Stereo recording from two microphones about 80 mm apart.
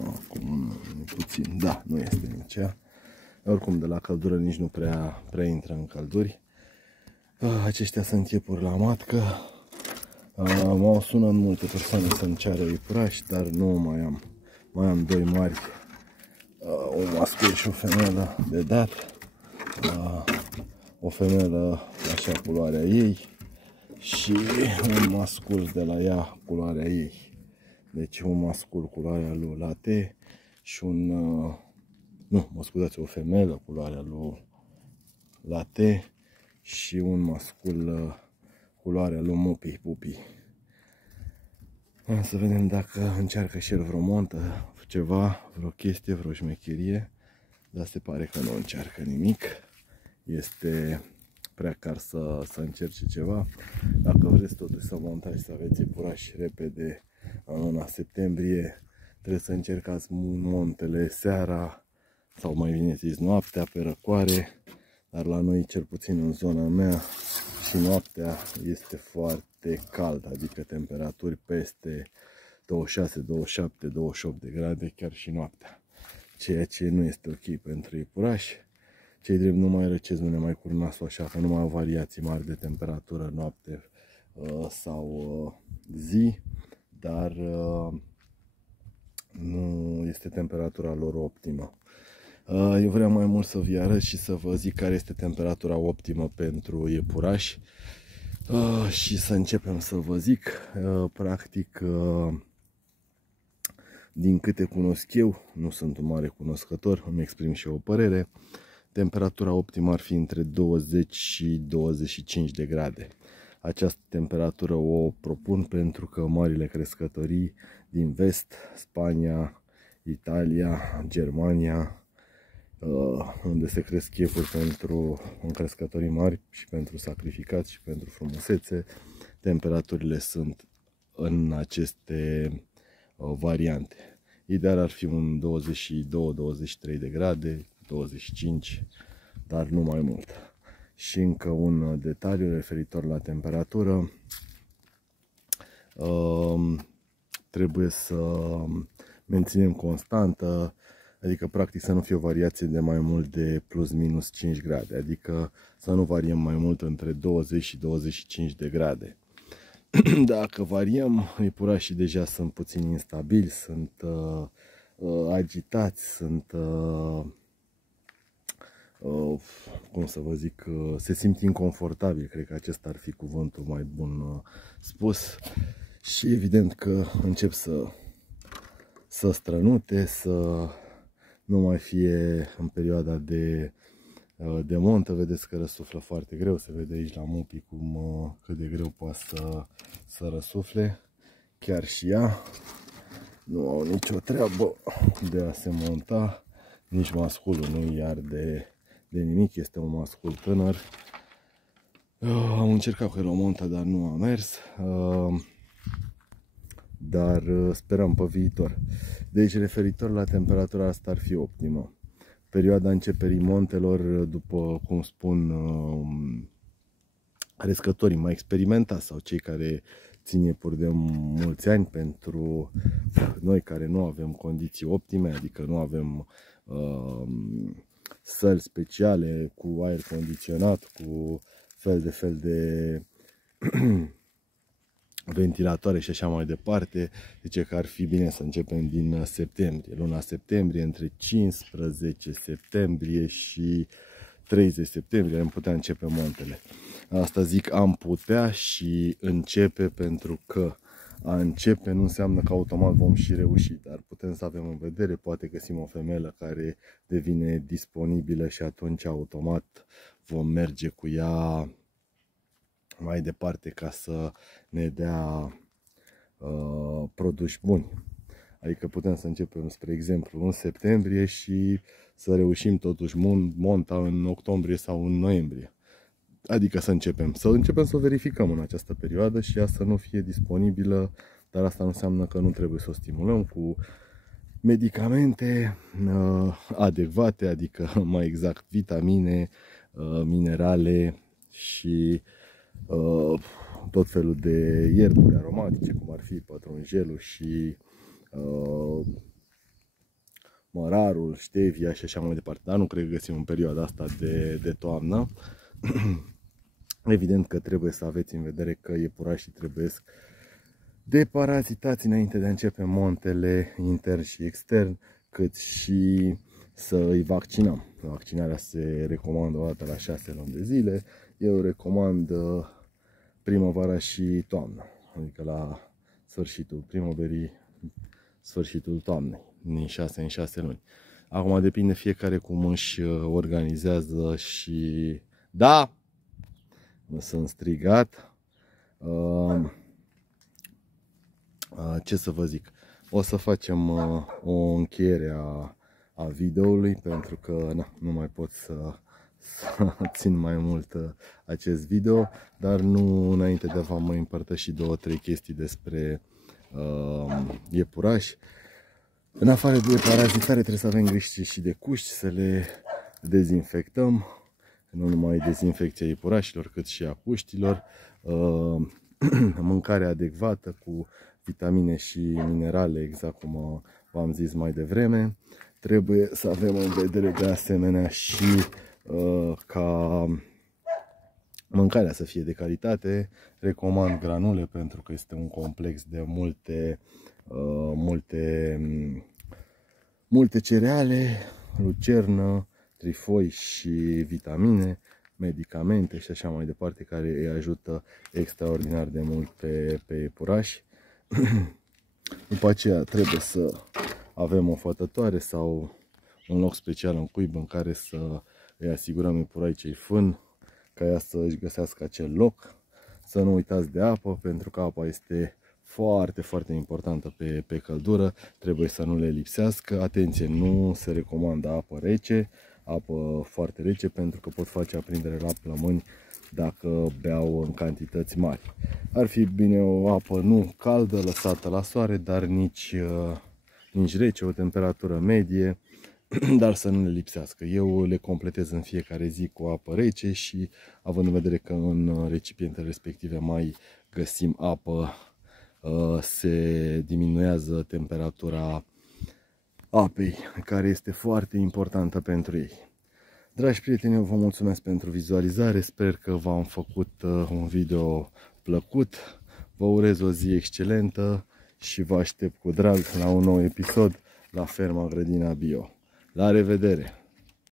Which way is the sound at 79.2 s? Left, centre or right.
Right.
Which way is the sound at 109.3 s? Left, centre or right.
Centre.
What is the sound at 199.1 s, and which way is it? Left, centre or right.
Speech, right.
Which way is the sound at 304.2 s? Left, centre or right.
Right.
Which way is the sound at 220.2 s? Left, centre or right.
Right.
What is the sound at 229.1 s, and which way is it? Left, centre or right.
Speech, right.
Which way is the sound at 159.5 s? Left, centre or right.
Centre.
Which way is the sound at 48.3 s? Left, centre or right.
Left.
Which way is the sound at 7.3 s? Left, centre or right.
Right.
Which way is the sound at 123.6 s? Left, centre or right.
Centre.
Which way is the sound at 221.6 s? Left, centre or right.
Right.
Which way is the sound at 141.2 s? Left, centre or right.
Right.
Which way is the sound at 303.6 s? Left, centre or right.
Centre.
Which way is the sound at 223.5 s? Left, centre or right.
Right.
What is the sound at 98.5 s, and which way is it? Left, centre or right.
Speech, centre.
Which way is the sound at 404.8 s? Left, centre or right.
Right.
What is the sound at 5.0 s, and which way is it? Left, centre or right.
Speech, centre.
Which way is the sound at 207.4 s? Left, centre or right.
Right.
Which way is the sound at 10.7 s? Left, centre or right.
Right.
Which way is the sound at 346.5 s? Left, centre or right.
Centre.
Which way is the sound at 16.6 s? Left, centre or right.
Right.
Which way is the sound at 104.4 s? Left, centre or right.
Right.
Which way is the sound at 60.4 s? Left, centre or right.
Right.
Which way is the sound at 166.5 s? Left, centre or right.
Right.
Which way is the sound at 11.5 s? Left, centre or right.
Right.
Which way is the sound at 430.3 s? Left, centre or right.
Left.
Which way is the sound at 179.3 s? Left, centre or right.
Right.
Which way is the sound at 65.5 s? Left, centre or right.
Right.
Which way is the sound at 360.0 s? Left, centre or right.
Right.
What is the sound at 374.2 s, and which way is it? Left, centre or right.
Speech, right.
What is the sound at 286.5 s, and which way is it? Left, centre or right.
Speech, centre.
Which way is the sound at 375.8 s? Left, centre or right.
Right.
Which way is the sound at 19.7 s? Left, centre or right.
Right.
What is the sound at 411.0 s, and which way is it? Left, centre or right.
Speech, centre.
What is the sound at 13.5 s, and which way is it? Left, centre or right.
Speech, right.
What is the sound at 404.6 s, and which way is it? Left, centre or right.
Speech, centre.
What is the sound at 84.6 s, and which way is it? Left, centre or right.
Speech, right.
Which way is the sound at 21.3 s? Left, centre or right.
Right.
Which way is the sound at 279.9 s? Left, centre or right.
Right.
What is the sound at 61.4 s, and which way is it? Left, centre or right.
Speech, right.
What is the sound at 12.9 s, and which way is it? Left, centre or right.
Speech, right.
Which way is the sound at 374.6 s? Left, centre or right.
Right.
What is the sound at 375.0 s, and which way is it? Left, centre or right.
Speech, right.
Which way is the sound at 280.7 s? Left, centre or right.
Right.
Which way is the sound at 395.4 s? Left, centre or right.
Right.